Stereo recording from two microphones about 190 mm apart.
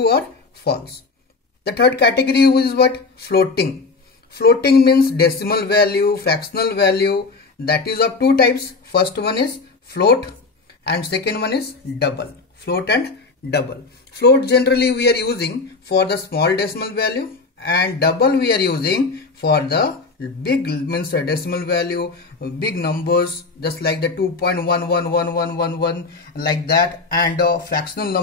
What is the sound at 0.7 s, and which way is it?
Speech, 55° left (ahead or behind).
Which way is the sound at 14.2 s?
60° left (ahead or behind).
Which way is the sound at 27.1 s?
50° left (ahead or behind).